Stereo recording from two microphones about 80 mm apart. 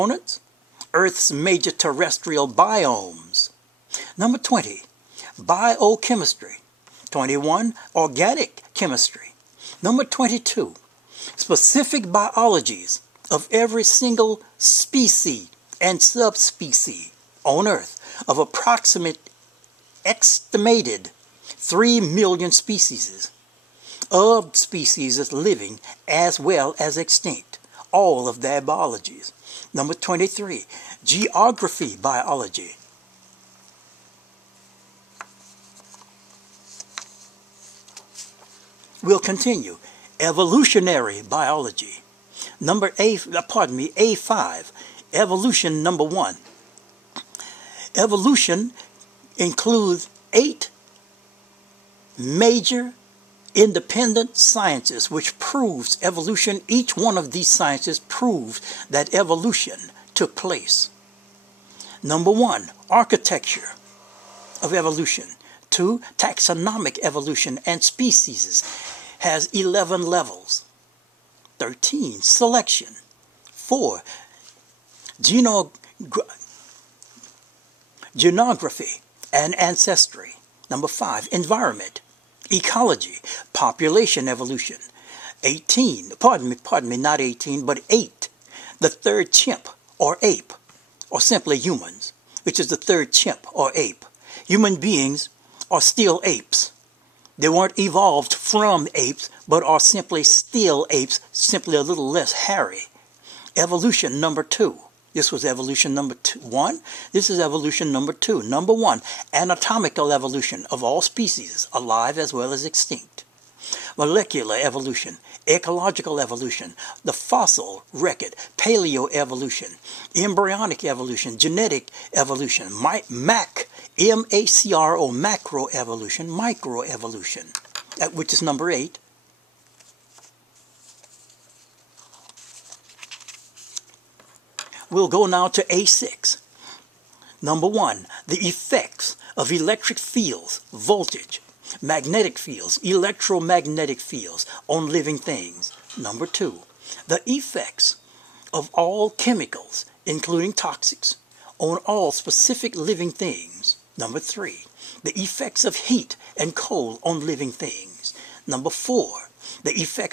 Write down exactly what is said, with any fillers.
components, Earth's major terrestrial biomes. Number twenty, biochemistry. twenty-one, organic chemistry. Number twenty-two, specific biologies of every single species and subspecies on Earth of approximate estimated three million species of species living as well as extinct, all of their biologies. Number twenty-three, geography biology. We'll continue. Evolutionary biology. Number A, pardon me, A five, evolution number one. Evolution includes eight major independent sciences which proves evolution. Each one of these sciences proves that evolution took place. Number one, architecture of evolution. Two, taxonomic evolution and species has eleven levels. Thirteen, selection. Four, geno genography and ancestry. Number five, environment, ecology, population evolution. eighteen, pardon me, pardon me, not eighteen, but eight, the third chimp or ape, or simply humans, which is the third chimp or ape. Human beings are still apes. They weren't evolved from apes, but are simply still apes, simply a little less hairy. Evolution number two. This was evolution number two. One. This is evolution number two. Number one, anatomical evolution of all species, alive as well as extinct. Molecular evolution, ecological evolution, the fossil record, paleoevolution, embryonic evolution, genetic evolution, MAC, M A C R O, macroevolution, microevolution, which is number eight. We'll go now to A six. Number one, the effects of electric fields, voltage, magnetic fields, electromagnetic fields on living things. Number two, the effects of all chemicals, including toxics, on all specific living things. Number three, the effects of heat and cold on living things. Number four, the effects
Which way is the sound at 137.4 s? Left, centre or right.
Right.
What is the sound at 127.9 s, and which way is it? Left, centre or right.
Speech, right.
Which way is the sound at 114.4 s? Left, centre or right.
Right.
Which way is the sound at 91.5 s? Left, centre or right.
Right.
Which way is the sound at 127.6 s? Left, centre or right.
Centre.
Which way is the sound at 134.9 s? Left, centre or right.
Right.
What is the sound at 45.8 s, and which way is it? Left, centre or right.
Speech, right.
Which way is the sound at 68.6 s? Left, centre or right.
Right.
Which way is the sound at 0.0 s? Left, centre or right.
Right.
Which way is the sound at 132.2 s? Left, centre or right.
Centre.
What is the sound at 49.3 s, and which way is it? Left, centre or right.
Speech, right.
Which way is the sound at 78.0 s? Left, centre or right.
Right.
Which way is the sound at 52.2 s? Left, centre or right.
Right.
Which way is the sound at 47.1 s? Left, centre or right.
Right.